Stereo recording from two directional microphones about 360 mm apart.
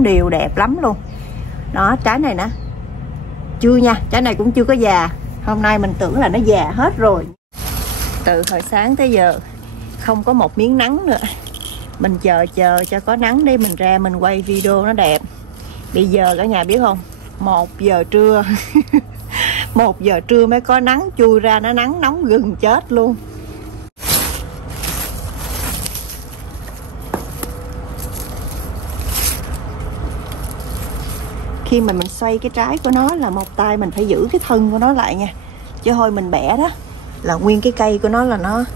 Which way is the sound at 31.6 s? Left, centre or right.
Right.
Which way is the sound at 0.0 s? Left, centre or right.
Centre.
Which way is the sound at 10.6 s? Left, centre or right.
Centre.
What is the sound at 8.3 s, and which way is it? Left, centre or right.
Speech, right.